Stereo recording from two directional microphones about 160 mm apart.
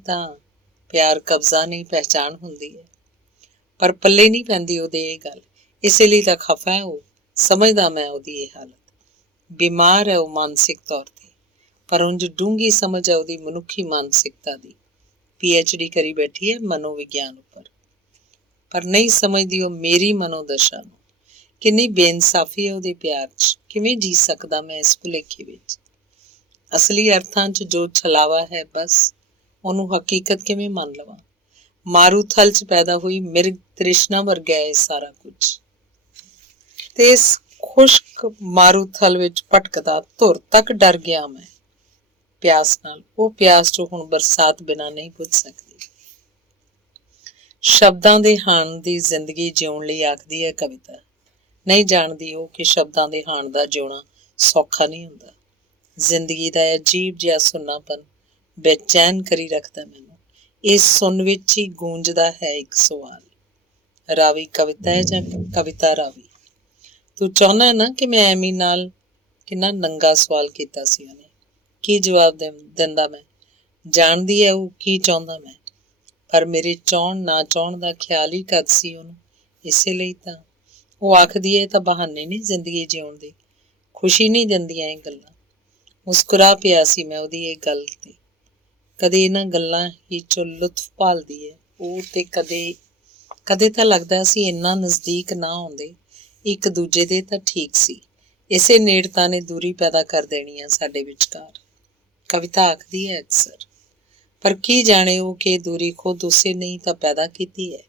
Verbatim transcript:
ਤਾਂ ਪਿਆਰ ਕਬਜ਼ਾ ਨਹੀਂ ਪਹਿਚਾਣ ਹੁੰਦੀ ਹੈ। ਪਰ ਪੱਲੇ ਨਹੀਂ ਪੈਂਦੀ ਉਹਦੇ ਇਹ ਗੱਲ, ਇਸੇ ਲਈ ਤਾਂ ਖਫਾ ਹੈ ਉਹ। ਸਮਝਦਾ ਮੈਂ ਉਹਦੀ ਇਹ ਹਾਲਤ। ਬਿਮਾਰ ਹੈ ਉਹ ਮਾਨਸਿਕ ਤੌਰ ਤੇ, ਪਰ ਉਂਝ ਡੂੰਘੀ ਸਮਝ ਹੈ ਉਹਦੀ ਮਨੁੱਖੀ ਮਾਨਸਿਕਤਾ ਦੀ। ਪੀ ਐਚ ਡੀ ਕਰੀ ਬੈਠੀ ਹੈ ਮਨੋਵਿਗਿਆਨ ਉੱਪਰ, ਪਰ ਨਹੀਂ ਸਮਝਦੀ ਉਹ ਮੇਰੀ ਮਨੋਦਸ਼ਾ ਨੂੰ। ਕਿੰਨੀ ਬੇਇਨਸਾਫੀ ਹੈ ਉਹਦੇ ਪਿਆਰ 'ਚ। ਕਿਵੇਂ ਜੀ ਸਕਦਾ ਮੈਂ ਇਸ ਭੁਲੇਖੇ ਵਿੱਚ? ਅਸਲੀ ਅਰਥਾਂ 'ਚ ਜੋ ਛਲਾਵਾ ਹੈ ਬਸ ਉਹਨੂੰ ਹਕੀਕਤ ਕਿਵੇਂ ਮੰਨ ਲਵਾਂ? ਮਾਰੂਥਲ 'ਚ ਪੈਦਾ ਹੋਈ ਮਿਰਗ ਤ੍ਰਿਸ਼ਨਾ ਵਰਗਾ ਹੈ ਸਾਰਾ ਕੁਝ। ਤੇ ਇਸ ਖੁਸ਼ਕ ਮਾਰੂਥਲ ਵਿੱਚ ਭਟਕਦਾ ਧੁਰ ਤੱਕ ਡਰ ਗਿਆ ਮੈਂ ਪਿਆਸ ਨਾਲ। ਉਹ ਪਿਆਸ ਜੋ ਹੁਣ ਬਰਸਾਤ ਬਿਨਾਂ ਨਹੀਂ ਬੁੱਝ ਸਕਦੀ। ਸ਼ਬਦਾਂ ਦੇ ਹਾਣ ਦੀ ਜ਼ਿੰਦਗੀ ਜਿਉਣ ਲਈ ਆਖਦੀ ਹੈ ਕਵਿਤਾ। ਨਹੀਂ ਜਾਣਦੀ ਉਹ ਕਿ ਸ਼ਬਦਾਂ ਦੇ ਹਾਣ ਦਾ ਜਿਉਣਾ ਸੌਖਾ ਨਹੀਂ ਹੁੰਦਾ। ਜ਼ਿੰਦਗੀ ਦਾ ਅਜੀਬ ਜਿਹਾ ਸੁੰਨਾਪਨ ਬੇਚੈਨ ਕਰੀ ਰੱਖਦਾ ਮੈਨੂੰ। ਇਸ ਸੁਣ ਵਿੱਚ ਹੀ ਗੂੰਜਦਾ ਹੈ ਇੱਕ ਸਵਾਲ, ਰਾਵੀ ਕਵਿਤਾ ਹੈ ਜਾਂ ਕਵਿਤਾ ਰਾਵੀ? ਤੂੰ ਚਾਹੁੰਦਾ ਨਾ ਕਿ ਮੈਂ ਐਮੀ ਨਾਲ? ਕਿੰਨਾ ਨੰਗਾ ਸਵਾਲ ਕੀਤਾ ਸੀ ਉਹਨੇ। ਕੀ ਜਵਾਬ ਦੇ ਦਿੰਦਾ ਮੈਂ? ਜਾਣਦੀ ਹੈ ਉਹ ਕੀ ਚਾਹੁੰਦਾ ਮੈਂ, ਪਰ ਮੇਰੇ ਚਾਹੁਣ ਨਾ ਚਾਹੁਣ ਦਾ ਖਿਆਲ ਹੀ ਕਦ ਸੀ ਉਹਨੂੰ। ਇਸੇ ਲਈ ਤਾਂ ਉਹ ਆਖਦੀ ਹੈ ਤਾਂ ਬਹਾਨੇ ਨਹੀਂ ਜ਼ਿੰਦਗੀ ਜਿਉਣ ਦੇ, ਖੁਸ਼ੀ ਨਹੀਂ ਦਿੰਦੀਆਂ ਇਹ ਗੱਲਾਂ। ਮੁਸਕਰਾ ਪਿਆ ਸੀ ਮੈਂ ਉਹਦੀ ਇਹ ਗੱਲ ਤੇ। ਕਦੇ ਇਹਨਾਂ ਗੱਲਾਂ ਹੀ ਚੋਂ ਲੁਤਫ ਭਾਲਦੀ ਹੈ ਉਹ, ਤੇ ਕਦੇ ਕਦੇ ਤਾਂ ਲੱਗਦਾ ਸੀ ਇੰਨਾ ਨਜ਼ਦੀਕ ਨਾ ਆਉਂਦੇ ਇੱਕ ਦੂਜੇ ਦੇ ਤਾਂ ਠੀਕ ਸੀ। ਇਸੇ ਨੇੜਤਾ ਨੇ ਦੂਰੀ ਪੈਦਾ ਕਰ ਦੇਣੀ ਆ ਸਾਡੇ ਵਿਚਕਾਰ, ਕਵਿਤਾ ਆਖਦੀ ਹੈ ਅਕਸਰ। ਪਰ ਕੀ ਜਾਣੇ ਉਹ ਕਿ ਦੂਰੀ ਖੁਦ ਉਸੇ ਨਹੀਂ ਤਾਂ ਪੈਦਾ ਕੀਤੀ ਹੈ।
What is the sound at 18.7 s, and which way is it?
Speech, 45° right (ahead or behind).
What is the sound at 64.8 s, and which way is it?
Speech, 45° right (ahead or behind).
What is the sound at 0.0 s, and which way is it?
Speech, 45° right (ahead or behind).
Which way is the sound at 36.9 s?
40° right (ahead or behind).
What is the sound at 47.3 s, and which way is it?
Speech, 40° right (ahead or behind).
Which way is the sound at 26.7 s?
40° right (ahead or behind).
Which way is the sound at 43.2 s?
40° right (ahead or behind).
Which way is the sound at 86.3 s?
50° right (ahead or behind).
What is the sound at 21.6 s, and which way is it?
Speech, 45° right (ahead or behind).